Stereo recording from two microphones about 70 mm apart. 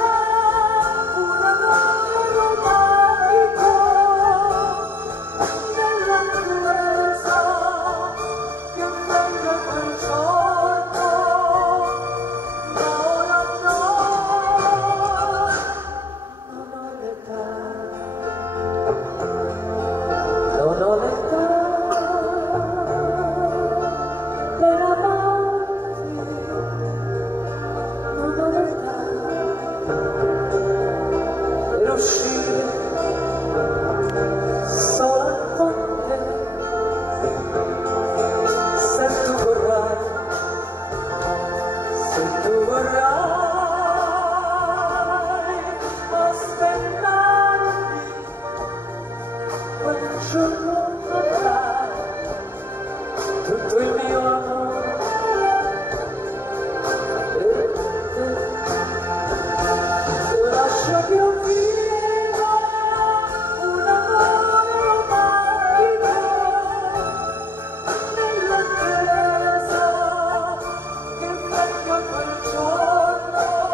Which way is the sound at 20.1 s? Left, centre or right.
Right.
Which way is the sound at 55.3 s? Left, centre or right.
Right.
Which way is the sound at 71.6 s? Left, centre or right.
Right.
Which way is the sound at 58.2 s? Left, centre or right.
Right.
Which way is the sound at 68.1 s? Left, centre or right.
Right.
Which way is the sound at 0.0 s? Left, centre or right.
Right.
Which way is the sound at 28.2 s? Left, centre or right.
Right.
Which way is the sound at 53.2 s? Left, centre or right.
Right.